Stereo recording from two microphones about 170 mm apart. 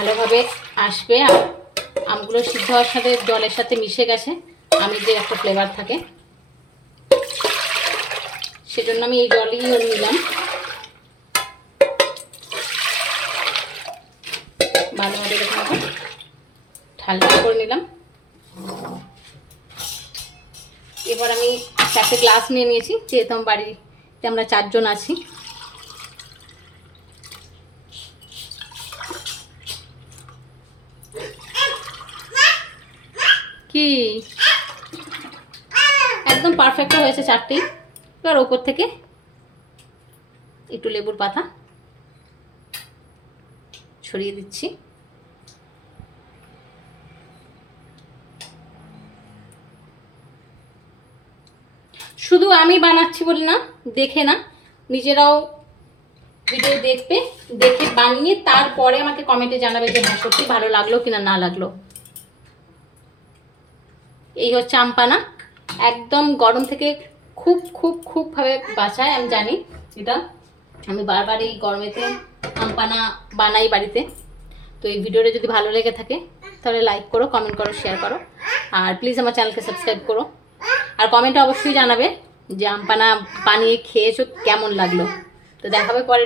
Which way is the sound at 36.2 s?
30° left (ahead or behind).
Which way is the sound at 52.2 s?
20° left (ahead or behind).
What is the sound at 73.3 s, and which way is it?
A woman's voice, 20° left (ahead or behind).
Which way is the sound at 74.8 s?
25° left (ahead or behind).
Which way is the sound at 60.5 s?
30° left (ahead or behind).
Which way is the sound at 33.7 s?
10° left (ahead or behind).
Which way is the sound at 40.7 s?
25° left (ahead or behind).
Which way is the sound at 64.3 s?
25° left (ahead or behind).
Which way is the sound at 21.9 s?
30° left (ahead or behind).